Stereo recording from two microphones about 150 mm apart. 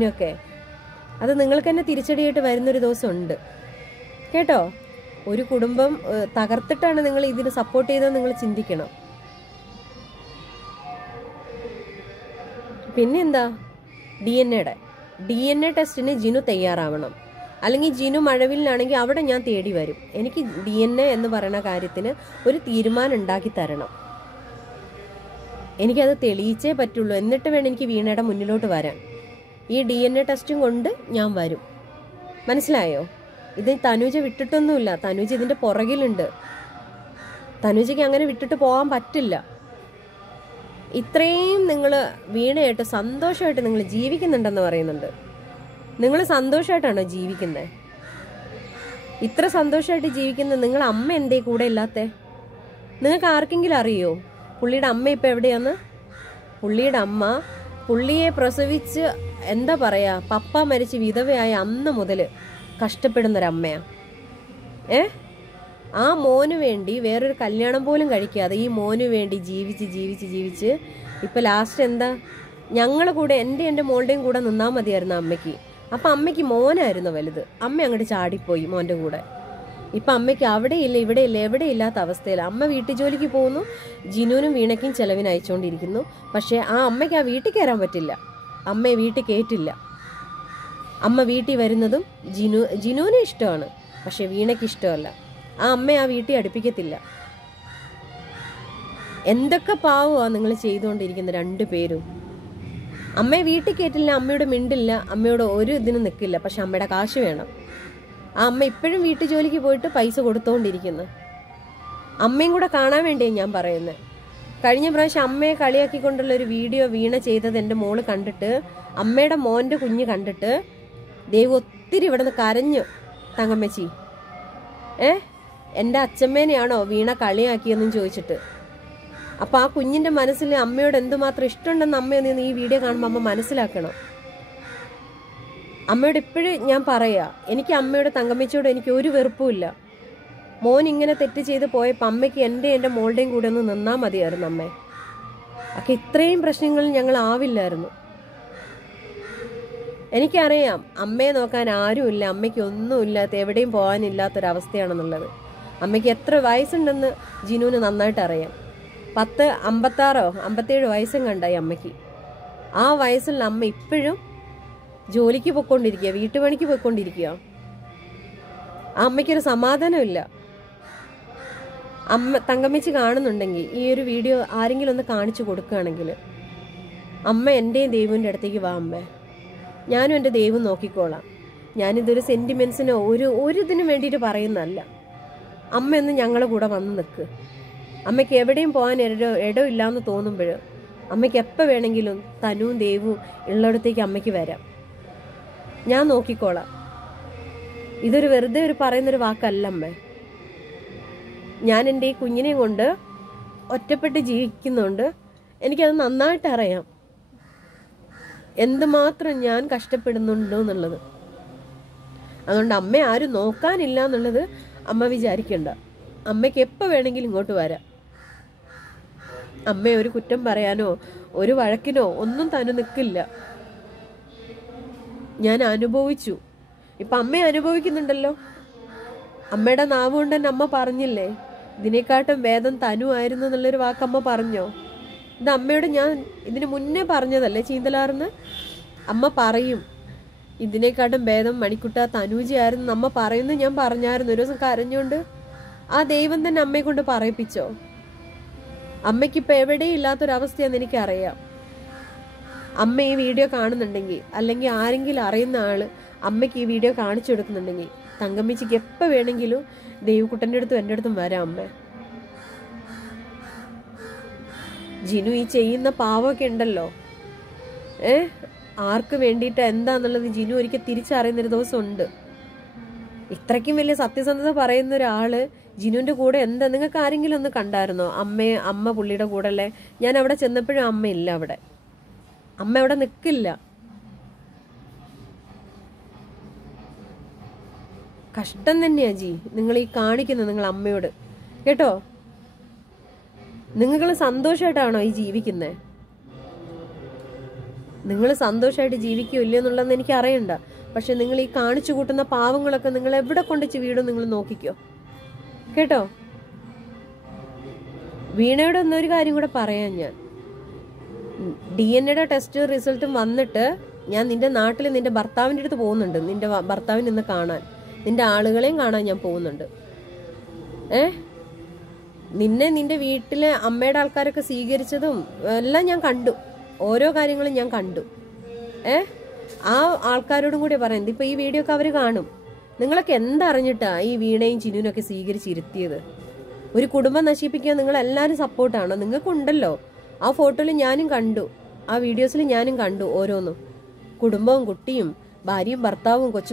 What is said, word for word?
ഒക്കെ അത് നിങ്ങൾക്ക് തന്നെ തിരിച്ചടിയായിട്ട് വരുന്നൊരു ദിവസം ഉണ്ട് കേട്ടോ. ഒരു കുടുംബം തകർത്തിട്ടാണ് നിങ്ങൾ ഇതിന് സപ്പോർട്ട് ചെയ്തത് നിങ്ങൾ ചിന്തിക്കണം. പിന്നെന്താ, ഡി എൻ എയുടെ ഡി എൻ എ ടെസ്റ്റിന് ജിനു തയ്യാറാവണം. അല്ലെങ്കിൽ ജിനു മഴവിലാണെങ്കിൽ അവിടെ ഞാൻ തേടി വരും. എനിക്ക് ഡി എൻ എ എന്ന് പറയുന്ന കാര്യത്തിന് ഒരു തീരുമാനം ഉണ്ടാക്കി തരണം. എനിക്കത് തെളിയിച്ചേ പറ്റുള്ളൂ. എന്നിട്ട് വേണം എനിക്ക് വീണയുടെ മുന്നിലോട്ട് വരാൻ. ഈ ഡി എൻ എ ടെസ്റ്റും കൊണ്ട് ഞാൻ വരും. മനസ്സിലായോ? ഇത് തനുജ വിട്ടിട്ടൊന്നുമില്ല. തനുജ ഇതിൻ്റെ പുറകിലുണ്ട്. തനുജയ്ക്ക് അങ്ങനെ വിട്ടിട്ട് പോകാൻ പറ്റില്ല. ഇത്രയും നിങ്ങൾ വീണയായിട്ട് സന്തോഷമായിട്ട് നിങ്ങൾ ജീവിക്കുന്നുണ്ടെന്ന് പറയുന്നുണ്ട്. നിങ്ങൾ സന്തോഷമായിട്ടാണോ ജീവിക്കുന്നത്? ഇത്ര സന്തോഷമായിട്ട് ജീവിക്കുന്ന നിങ്ങൾ അമ്മ എന്തേ കൂടെ ഇല്ലാത്തേ? നിങ്ങൾക്ക് ആർക്കെങ്കിലും അറിയോ പുള്ളിയുടെ അമ്മ ഇപ്പം എവിടെയാന്ന്? പുള്ളിയുടെ അമ്മ പുള്ളിയെ പ്രസവിച്ച് എന്താ പറയുക, പപ്പ മരിച്ച് വിധവയായ അന്ന് മുതൽ കഷ്ടപ്പെടുന്നൊരമ്മയാണ്. ഏ ആ മോന് വേണ്ടി വേറൊരു കല്യാണം പോലും കഴിക്കാതെ ഈ മോന് വേണ്ടി ജീവിച്ച് ജീവിച്ച് ജീവിച്ച് ഇപ്പം ലാസ്റ്റ് എന്താ, ഞങ്ങൾ കൂടെ എൻ്റെ എൻ്റെ മോളുടെയും കൂടെ നിന്നാൽ മതിയായിരുന്നു അമ്മയ്ക്ക്. അപ്പം അമ്മയ്ക്ക് മോനായിരുന്നു വലുത്. അമ്മ അങ്ങോട്ട് ചാടിപ്പോയി മോൻ്റെ കൂടെ. ഇപ്പം അമ്മയ്ക്ക് അവിടെ ഇല്ല ഇവിടെ ഇല്ല എവിടെ ഇല്ലാത്ത അവസ്ഥയിൽ അമ്മ വീട്ടു ജോലിക്ക് പോകുന്നു. ജിനുവിനും വീണയ്ക്കും ചിലവിന് അയച്ചുകൊണ്ടിരിക്കുന്നു. പക്ഷേ ആ അമ്മയ്ക്ക് ആ വീട്ടിൽ കയറാൻ പറ്റില്ല. അമ്മയെ വീട്ടിൽ കയറ്റില്ല. അമ്മ വീട്ടിൽ വരുന്നതും ജിനു ജിനുവിന് ഇഷ്ടമാണ്, പക്ഷെ വീണയ്ക്ക് ഇഷ്ടമല്ല. ആ അമ്മയെ ആ വീട്ടിൽ അടുപ്പിക്കത്തില്ല. എന്തൊക്കെ പാവമാണ് നിങ്ങൾ ചെയ്തുകൊണ്ടിരിക്കുന്ന രണ്ടു പേരും. അമ്മയെ വീട്ടിൽ കയറ്റില്ല, അമ്മയോട് മിണ്ടില്ല, അമ്മയോട് ഒരു ഇതിന് നിൽക്കില്ല. പക്ഷെ അമ്മയുടെ കാശ് വേണം. ആ അമ്മ ഇപ്പോഴും വീട്ടു ജോലിക്ക് പോയിട്ട് പൈസ കൊടുത്തുകൊണ്ടിരിക്കുന്നു. അമ്മയും കൂടെ കാണാൻ വേണ്ടിയാണ് ഞാൻ പറയുന്നത്. കഴിഞ്ഞ പ്രാവശ്യം അമ്മയെ കളിയാക്കിക്കൊണ്ടുള്ള ഒരു വീഡിയോ വീണ ചെയ്തത് എൻ്റെ മോള് കണ്ടിട്ട്, അമ്മയുടെ മോൻ്റെ കുഞ്ഞ് കണ്ടിട്ട് ദൈവം ഒത്തിരി ഇവിടെ നിന്ന് കരഞ്ഞു. തങ്കമ്മച്ചി ഏ എൻ്റെ അച്ഛമ്മേനെയാണോ വീണ കളിയാക്കിയെന്നും ചോദിച്ചിട്ട്. അപ്പം ആ കുഞ്ഞിൻ്റെ മനസ്സിൽ അമ്മയോട് എന്തുമാത്രം ഇഷ്ടമുണ്ടെന്ന് അമ്മയൊന്ന് ഈ വീഡിയോ കാണുമ്പോൾ അമ്മ മനസ്സിലാക്കണം. അമ്മയോട് ഇപ്പോഴും ഞാൻ പറയാ, എനിക്ക് അമ്മയോട് തങ്കമ്മച്ചിയോട് എനിക്ക് ഒരു വെറുപ്പുമില്ല. മോൻ ഇങ്ങനെ തെറ്റ് ചെയ്ത് പോയപ്പോൾ അമ്മയ്ക്ക് എൻ്റെ എൻ്റെ മോളുടെയും കൂടെ ഒന്ന് നിന്നാൽ മതിയായിരുന്നു അമ്മേ. ഒക്കെ ഇത്രയും പ്രശ്നങ്ങളിൽ ഞങ്ങൾ ആവില്ലായിരുന്നു. എനിക്കറിയാം അമ്മയെ നോക്കാൻ ആരുമില്ല, അമ്മയ്ക്ക് ഒന്നുമില്ലാത്ത എവിടെയും പോകാനില്ലാത്തൊരവസ്ഥയാണെന്നുള്ളത്. അമ്മയ്ക്ക് എത്ര വയസ്സുണ്ടെന്ന് ജിനുവിന് നന്നായിട്ട് അറിയാം. പത്ത് അമ്പത്താറോ അമ്പത്തേഴ് വയസ്സും കണ്ടായി അമ്മയ്ക്ക്. ആ വയസ്സിൽ അമ്മ ഇപ്പോഴും ജോലിക്ക് പോയിക്കൊണ്ടിരിക്കുക, വീട്ടുപണിക്ക് പോയിക്കൊണ്ടിരിക്കുക. ആ അമ്മയ്ക്കൊരു സമാധാനമില്ല. അമ്മ തങ്കമ്മച്ചി കാണുന്നുണ്ടെങ്കിൽ ഈ ഒരു വീഡിയോ ആരെങ്കിലും ഒന്ന് കാണിച്ചു കൊടുക്കുകയാണെങ്കിൽ, അമ്മ എൻ്റെയും ദൈവത്തിൻ്റെ അടുത്തേക്ക് വാ അമ്മ, ഞാനും എൻ്റെ ദൈവം നോക്കിക്കോളാം. ഞാനിതൊരു സെൻറ്റിമെൻസിനോ ഒരു ഒരു ഇതിനും വേണ്ടിയിട്ട് പറയുന്നതല്ല. അമ്മയൊന്ന് ഞങ്ങളുടെ കൂടെ വന്ന് നിൽക്ക്. അമ്മയ്ക്ക് എവിടെയും പോകാൻ ഇട ഇടമില്ലാന്ന് തോന്നുമ്പോൾ അമ്മയ്ക്ക് എപ്പോൾ വേണമെങ്കിലും തനുവും ദേവും ഉള്ളിടത്തേക്ക് അമ്മയ്ക്ക് വരാം. ഞാൻ നോക്കിക്കോളാം. ഇതൊരു വെറുതെ ഒരു പറയുന്നൊരു വാക്കല്ല അമ്മ. ഞാൻ എൻ്റെ ഈ കുഞ്ഞിനെയും കൊണ്ട് ഒറ്റപ്പെട്ട് ജീവിക്കുന്നുണ്ട്. എനിക്കത് നന്നായിട്ട് അറിയാം എന്തുമാത്രം ഞാൻ കഷ്ടപ്പെടുന്നുണ്ടോ എന്നുള്ളത്. അതുകൊണ്ട് അമ്മ ആരും നോക്കാനില്ല എന്നുള്ളത് അമ്മ വിചാരിക്കണ്ട. അമ്മയ്ക്ക് എപ്പോൾ വേണമെങ്കിലും ഇങ്ങോട്ട് വരാം. അമ്മയെ ഒരു കുറ്റം പറയാനോ ഒരു വഴക്കിനോ ഒന്നും തനു നിൽക്കില്ല. ഞാൻ അനുഭവിച്ചു. ഇപ്പം അമ്മ അനുഭവിക്കുന്നുണ്ടല്ലോ. അമ്മയുടെ നാവ് കൊണ്ട് തന്നെ അമ്മ പറഞ്ഞില്ലേ, ഇതിനെക്കാട്ടും വേദം തനു ആയിരുന്നു എന്നുള്ളൊരു വാക്കമ്മ പറഞ്ഞോ? ഇത് അമ്മയോട് ഞാൻ ഇതിന് മുന്നേ പറഞ്ഞതല്ലേ ചീന്തലാർന്ന്. അമ്മ പറയും ഇതിനെക്കാട്ടും ഭേദം മണിക്കുട്ട തനൂജി ആയിരുന്നു അമ്മ പറയുന്നത് ഞാൻ പറഞ്ഞായിരുന്നു. ഒരു ദിവസം കരഞ്ഞുകൊണ്ട് ആ ദൈവം തന്നെ അമ്മയെ കൊണ്ട് പറയിപ്പിച്ചോ? അമ്മയ്ക്കിപ്പോൾ എവിടെയും ഇല്ലാത്തൊരവസ്ഥയാണെന്ന് എനിക്കറിയാം. അമ്മ ഈ വീഡിയോ കാണുന്നുണ്ടെങ്കിൽ അല്ലെങ്കിൽ ആരെങ്കിലും അറിയുന്ന ആൾ അമ്മയ്ക്ക് ഈ വീഡിയോ കാണിച്ചു കൊടുക്കുന്നുണ്ടെങ്കിൽ തങ്കമ്മച്ചിക്ക് എപ്പോൾ വേണമെങ്കിലും ദേവക്കുട്ടൻ്റെ അടുത്തും എൻ്റെ അടുത്തും വരാം. അമ്മ ജിനു ഈ ചെയ്യുന്ന പാവമൊക്കെ ഉണ്ടല്ലോ, ഏ ആർക്ക് വേണ്ടിയിട്ട് എന്താന്നുള്ളത് ജിനു ഒരിക്കൽ തിരിച്ചറിയുന്നൊരു ദിവസം ഉണ്ട്. ഇത്രയ്ക്കും വലിയ സത്യസന്ധത പറയുന്ന ഒരാള് ജിനുവിന്റെ കൂടെ എന്താ നിങ്ങൾക്ക് ആരെങ്കിലും ഒന്ന് കണ്ടായിരുന്നോ? അമ്മയെ അമ്മ പുള്ളിയുടെ കൂടെ അല്ലേ. ഞാൻ അവിടെ ചെന്നപ്പോഴും അമ്മയില്ല അവിടെ. അമ്മ അവിടെ നിൽക്കില്ല. കഷ്ടം തന്നെയാ ജി നിങ്ങൾ ഈ കാണിക്കുന്നത് നിങ്ങൾ അമ്മയോട്, കേട്ടോ. നിങ്ങൾ സന്തോഷമായിട്ടാണോ ഈ ജീവിക്കുന്നത്? നിങ്ങൾ സന്തോഷമായിട്ട് ജീവിക്കില്ല എന്നുള്ളതെന്ന് എനിക്ക് അറിയണ്ട. പക്ഷെ നിങ്ങൾ ഈ കാണിച്ചു കൂട്ടുന്ന പാവങ്ങളൊക്കെ നിങ്ങൾ എവിടെ കൊണ്ടുവച്ച് വീടും നിങ്ങൾ നോക്കിക്കോ, കേട്ടോ. വീണയുടെ ഒന്നൊരു കാര്യം കൂടെ പറയാൻ ഞാൻ, ഡി എൻ എയുടെ ടെസ്റ്റ് റിസൾട്ടും വന്നിട്ട് ഞാൻ നിന്റെ നാട്ടിൽ നിന്റെ ഭർത്താവിൻ്റെ അടുത്ത് പോകുന്നുണ്ട്. നിന്റെ ഭർത്താവിനെ ഇന്ന് കാണാൻ, നിന്റെ ആളുകളെയും കാണാൻ ഞാൻ പോകുന്നുണ്ട്. ഏ നിന്നെ നിന്റെ വീട്ടിലെ അമ്മയുടെ ആൾക്കാരൊക്കെ സ്വീകരിച്ചതും എല്ലാം ഞാൻ കണ്ടു. ഓരോ കാര്യങ്ങളും ഞാൻ കണ്ടു. ഏ ആ ആൾക്കാരോടും കൂടി പറയുന്നത്. ഇപ്പൊ ഈ വീഡിയോ ഒക്കെ അവർ കാണും. നിങ്ങളൊക്കെ എന്തറിഞ്ഞിട്ടാ ഈ വീണയും ചിനുവിനൊക്കെ സ്വീകരിച്ചിരുത്തിയത്? ഒരു കുടുംബം നശിപ്പിക്കാൻ നിങ്ങൾ എല്ലാവരും സപ്പോർട്ടാണോ? നിങ്ങൾക്കുണ്ടല്ലോ. ആ ഫോട്ടോയിൽ ഞാനും കണ്ടു, ആ വീഡിയോസിൽ ഞാനും കണ്ടു ഓരോന്നും. കുടുംബവും കുട്ടിയും ഭാര്യയും ഭർത്താവും കൊച്ചു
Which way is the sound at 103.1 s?
25° left (ahead or behind).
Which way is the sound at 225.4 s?
20° left (ahead or behind).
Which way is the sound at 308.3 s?
20° left (ahead or behind).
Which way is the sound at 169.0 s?
20° left (ahead or behind).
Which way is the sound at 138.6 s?
20° left (ahead or behind).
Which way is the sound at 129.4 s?
20° left (ahead or behind).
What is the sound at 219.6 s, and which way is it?
A man's voice, 20° left (ahead or behind).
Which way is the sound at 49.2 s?
20° left (ahead or behind).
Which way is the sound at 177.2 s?
20° left (ahead or behind).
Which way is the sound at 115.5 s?
20° left (ahead or behind).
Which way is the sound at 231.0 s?
20° left (ahead or behind).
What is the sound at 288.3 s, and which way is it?
A woman's voice, 20° left (ahead or behind).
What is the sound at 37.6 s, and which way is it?
A woman's voice, 20° left (ahead or behind).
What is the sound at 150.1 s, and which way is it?
A woman's voice, 20° left (ahead or behind).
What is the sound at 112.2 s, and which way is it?
A woman's voice, 20° left (ahead or behind).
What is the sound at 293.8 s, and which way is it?
A woman's voice, 20° left (ahead or behind).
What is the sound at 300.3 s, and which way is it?
A woman's voice, 20° left (ahead or behind).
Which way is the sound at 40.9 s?
20° left (ahead or behind).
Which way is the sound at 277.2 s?
15° left (ahead or behind).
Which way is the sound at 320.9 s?
25° left (ahead or behind).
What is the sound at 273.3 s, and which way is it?
A woman's voice, 15° left (ahead or behind).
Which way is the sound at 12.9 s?
25° left (ahead or behind).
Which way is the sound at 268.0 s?
15° left (ahead or behind).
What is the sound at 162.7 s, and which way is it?
A woman's voice, 20° left (ahead or behind).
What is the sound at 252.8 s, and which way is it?
A woman's voice, 20° left (ahead or behind).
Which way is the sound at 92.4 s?
25° left (ahead or behind).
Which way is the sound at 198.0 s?
15° left (ahead or behind).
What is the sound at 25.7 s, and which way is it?
A woman's voice, 20° left (ahead or behind).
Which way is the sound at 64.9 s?
20° left (ahead or behind).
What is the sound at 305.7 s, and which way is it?
A woman's voice, 20° left (ahead or behind).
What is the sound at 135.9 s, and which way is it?
A woman's voice, 20° left (ahead or behind).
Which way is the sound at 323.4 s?
25° left (ahead or behind).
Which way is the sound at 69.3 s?
20° left (ahead or behind).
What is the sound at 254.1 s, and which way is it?
A woman's voice, 20° left (ahead or behind).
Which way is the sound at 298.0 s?
20° left (ahead or behind).